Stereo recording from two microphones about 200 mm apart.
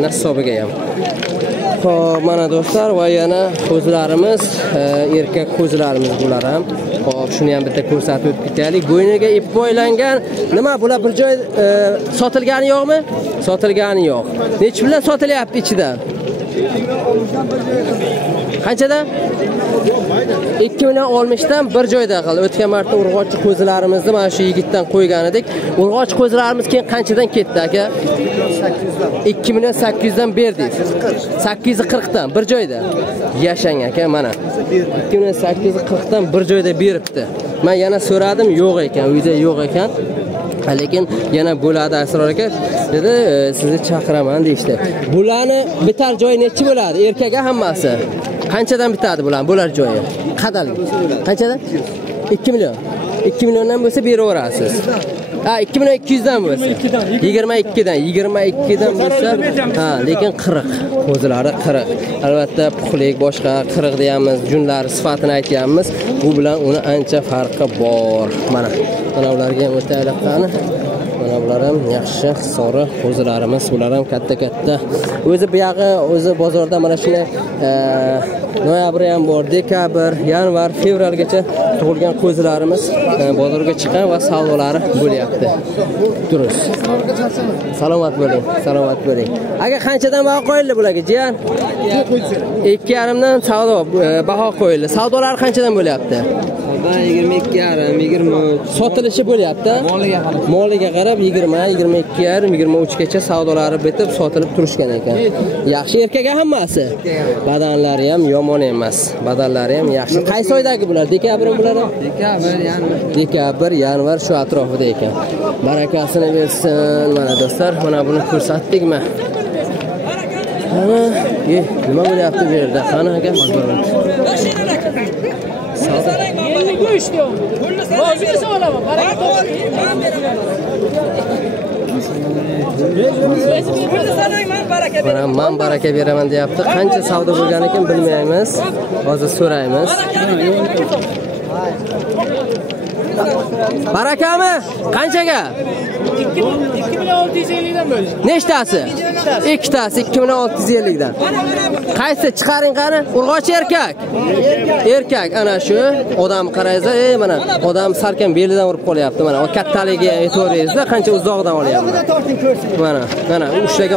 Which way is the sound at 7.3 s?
5° right (ahead or behind).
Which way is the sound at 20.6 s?
20° right (ahead or behind).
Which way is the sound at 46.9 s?
30° right (ahead or behind).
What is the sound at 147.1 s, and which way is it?
Speech, 10° right (ahead or behind).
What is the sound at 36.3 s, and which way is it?
Speech, 5° right (ahead or behind).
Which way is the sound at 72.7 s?
25° right (ahead or behind).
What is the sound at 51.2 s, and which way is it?
Speech, 15° left (ahead or behind).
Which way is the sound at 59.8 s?
5° right (ahead or behind).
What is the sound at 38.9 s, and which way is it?
Speech, 5° left (ahead or behind).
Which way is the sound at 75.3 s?
10° right (ahead or behind).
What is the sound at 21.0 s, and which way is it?
Speech, 10° right (ahead or behind).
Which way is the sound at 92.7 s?
5° right (ahead or behind).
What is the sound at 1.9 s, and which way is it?
Speech, 15° right (ahead or behind).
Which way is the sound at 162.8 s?
Centre (ahead or behind).